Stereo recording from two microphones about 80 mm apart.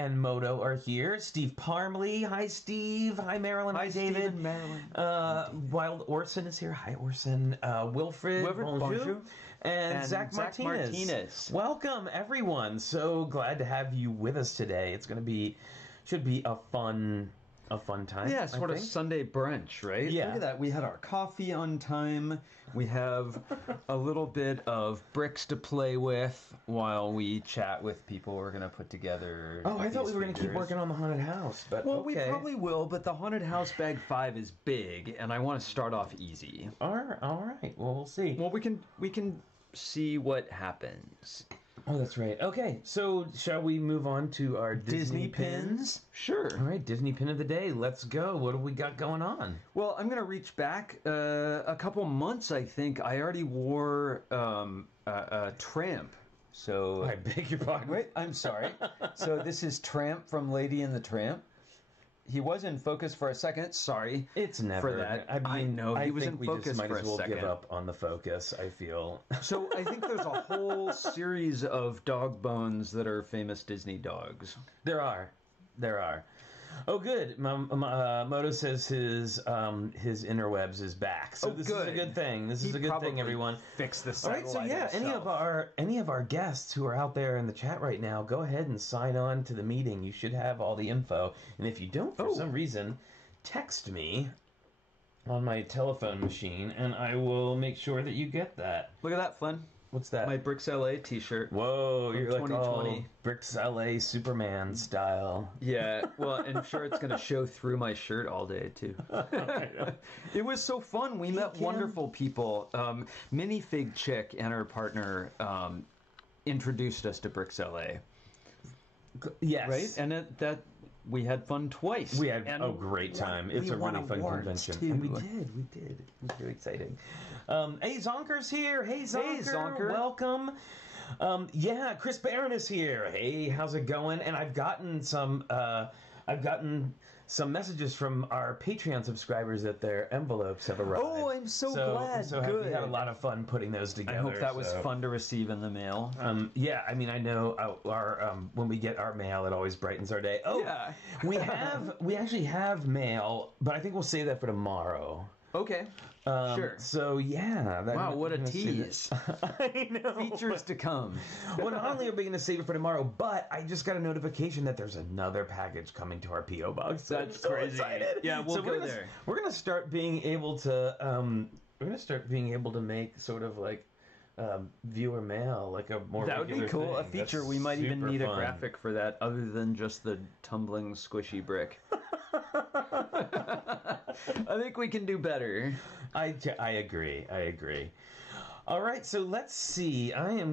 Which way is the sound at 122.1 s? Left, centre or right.
Right.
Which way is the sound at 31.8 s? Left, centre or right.
Left.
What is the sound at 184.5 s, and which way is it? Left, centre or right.
Speech, left.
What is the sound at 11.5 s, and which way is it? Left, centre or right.
Speech, right.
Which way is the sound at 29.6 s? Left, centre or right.
Right.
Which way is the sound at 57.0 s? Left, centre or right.
Right.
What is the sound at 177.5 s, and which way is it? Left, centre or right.
Speech, left.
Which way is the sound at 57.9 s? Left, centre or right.
Left.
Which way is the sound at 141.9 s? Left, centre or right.
Left.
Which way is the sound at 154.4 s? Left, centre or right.
Right.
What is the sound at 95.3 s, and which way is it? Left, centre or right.
Speech, right.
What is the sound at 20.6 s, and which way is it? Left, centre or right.
Speech, left.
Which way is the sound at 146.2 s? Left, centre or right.
Right.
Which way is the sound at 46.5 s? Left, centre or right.
Right.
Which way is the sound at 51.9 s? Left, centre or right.
Centre.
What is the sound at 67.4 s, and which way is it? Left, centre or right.
Speech, right.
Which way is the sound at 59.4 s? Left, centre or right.
Left.